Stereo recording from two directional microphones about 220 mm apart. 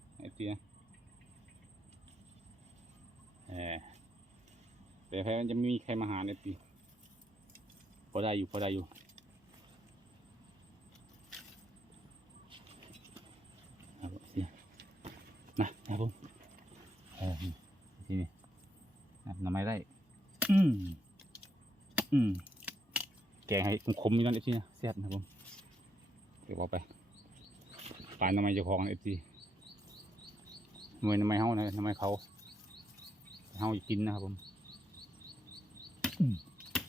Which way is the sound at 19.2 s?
15° right (ahead or behind).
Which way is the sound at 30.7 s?
15° right (ahead or behind).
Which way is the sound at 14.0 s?
30° right (ahead or behind).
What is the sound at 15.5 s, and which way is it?
Speech, 30° right (ahead or behind).